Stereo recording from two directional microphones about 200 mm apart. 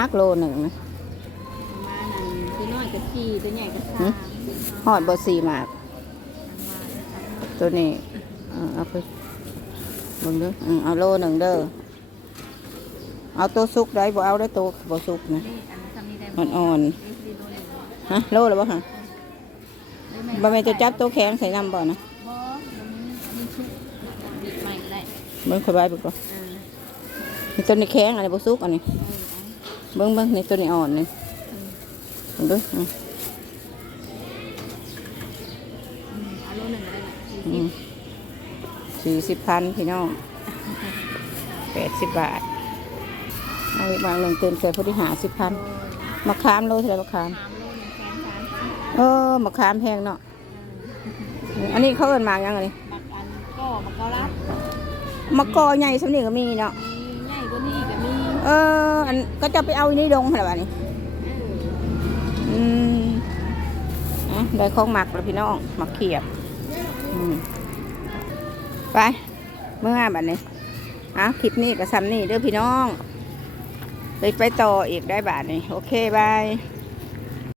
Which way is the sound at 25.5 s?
30° left (ahead or behind).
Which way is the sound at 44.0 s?
20° left (ahead or behind).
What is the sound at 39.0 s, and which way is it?
Speech, 15° left (ahead or behind).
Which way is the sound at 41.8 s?
5° left (ahead or behind).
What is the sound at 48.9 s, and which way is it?
Speech, 30° left (ahead or behind).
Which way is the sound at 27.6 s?
25° left (ahead or behind).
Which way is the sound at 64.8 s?
5° left (ahead or behind).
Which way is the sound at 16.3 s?
30° left (ahead or behind).